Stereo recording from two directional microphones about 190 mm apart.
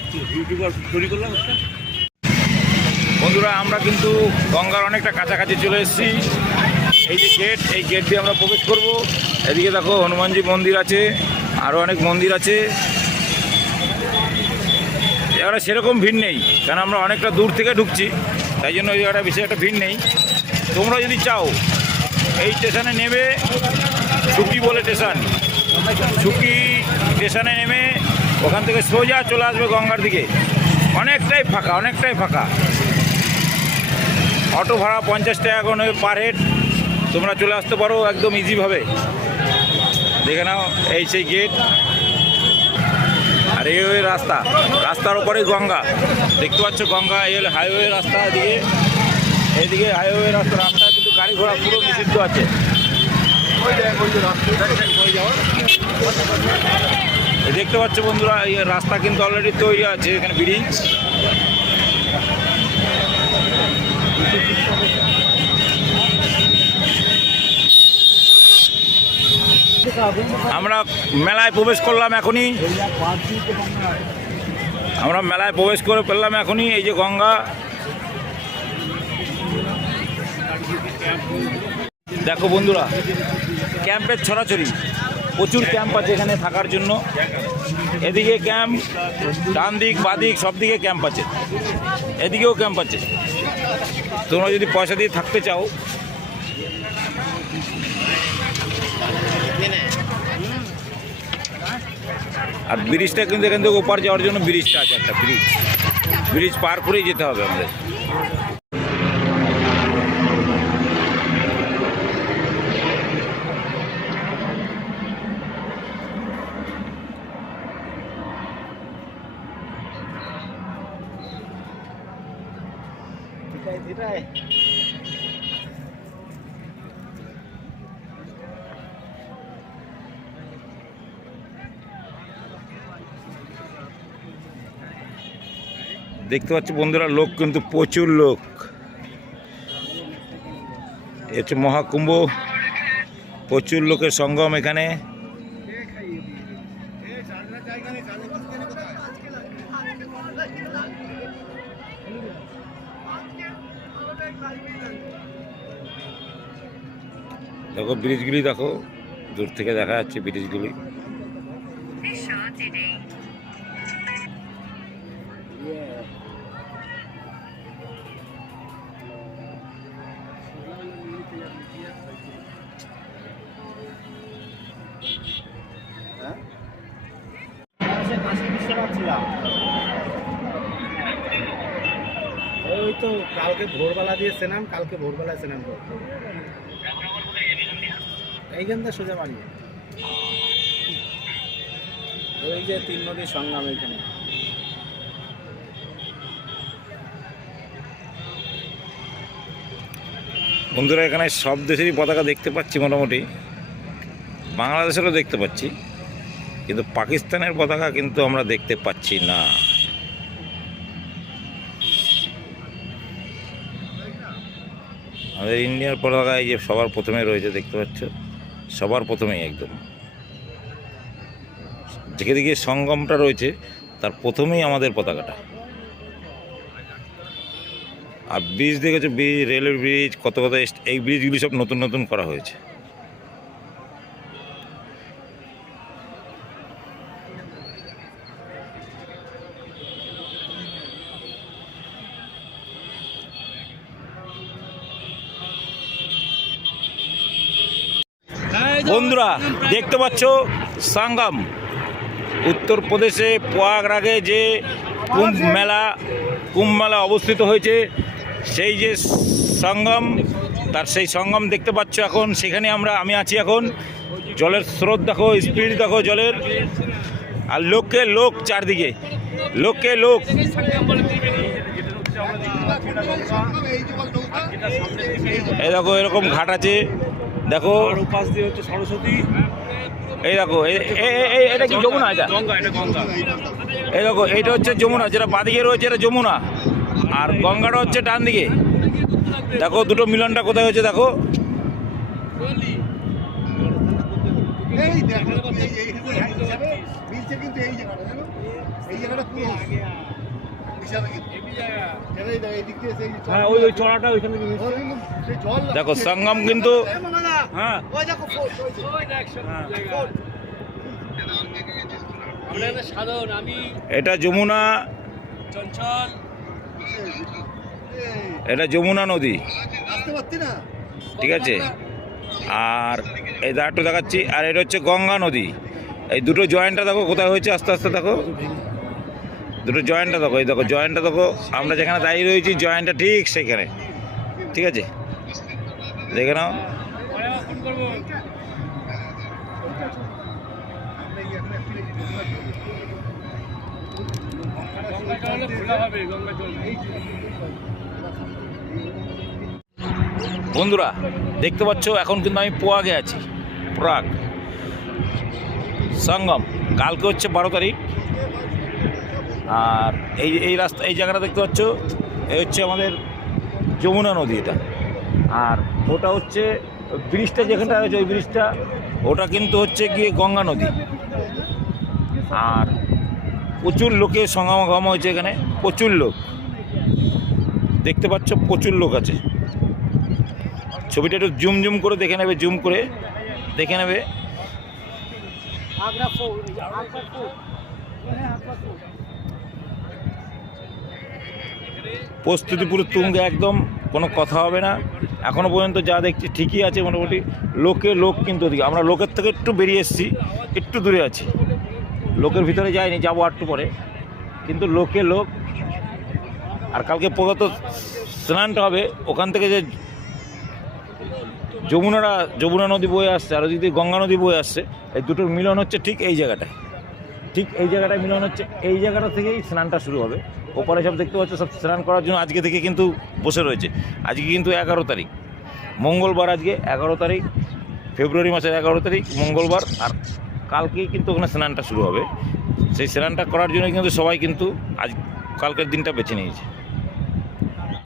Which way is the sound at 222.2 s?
5° left (ahead or behind).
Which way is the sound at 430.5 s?
Centre (ahead or behind).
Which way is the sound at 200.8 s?
Centre (ahead or behind).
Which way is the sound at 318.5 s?
5° left (ahead or behind).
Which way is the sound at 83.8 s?
15° left (ahead or behind).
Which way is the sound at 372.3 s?
10° left (ahead or behind).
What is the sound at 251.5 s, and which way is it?
Vehicle, 30° right (ahead or behind).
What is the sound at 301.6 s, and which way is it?
Speech, 65° right (ahead or behind).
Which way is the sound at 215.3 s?
5° left (ahead or behind).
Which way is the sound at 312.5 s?
35° right (ahead or behind).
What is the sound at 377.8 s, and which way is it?
Speech, 10° left (ahead or behind).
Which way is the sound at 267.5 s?
Centre (ahead or behind).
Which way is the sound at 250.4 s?
25° right (ahead or behind).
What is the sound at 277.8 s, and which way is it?
Speech, 60° right (ahead or behind).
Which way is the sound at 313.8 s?
5° left (ahead or behind).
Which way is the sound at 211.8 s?
50° right (ahead or behind).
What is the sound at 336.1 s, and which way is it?
Speech, 5° left (ahead or behind).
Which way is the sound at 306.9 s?
45° right (ahead or behind).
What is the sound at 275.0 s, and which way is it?
Speech, 50° right (ahead or behind).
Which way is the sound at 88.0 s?
10° left (ahead or behind).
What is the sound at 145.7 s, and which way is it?
Vehicle, 65° right (ahead or behind).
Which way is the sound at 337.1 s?
65° right (ahead or behind).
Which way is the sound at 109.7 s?
Centre (ahead or behind).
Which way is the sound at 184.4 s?
55° right (ahead or behind).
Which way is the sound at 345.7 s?
70° right (ahead or behind).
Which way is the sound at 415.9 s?
20° left (ahead or behind).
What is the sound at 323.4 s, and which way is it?
Speech, 5° left (ahead or behind).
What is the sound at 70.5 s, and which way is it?
A man's voice, 5° right (ahead or behind).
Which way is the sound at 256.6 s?
Centre (ahead or behind).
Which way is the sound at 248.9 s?
Centre (ahead or behind).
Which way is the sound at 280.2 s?
Centre (ahead or behind).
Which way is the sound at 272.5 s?
60° right (ahead or behind).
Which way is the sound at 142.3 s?
65° right (ahead or behind).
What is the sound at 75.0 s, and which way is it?
Speech, 10° right (ahead or behind).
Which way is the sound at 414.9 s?
Centre (ahead or behind).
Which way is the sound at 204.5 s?
Centre (ahead or behind).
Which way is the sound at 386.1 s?
35° right (ahead or behind).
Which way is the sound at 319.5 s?
50° right (ahead or behind).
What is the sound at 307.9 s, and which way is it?
A man's voice, 45° right (ahead or behind).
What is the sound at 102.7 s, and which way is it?
A man's voice, 10° right (ahead or behind).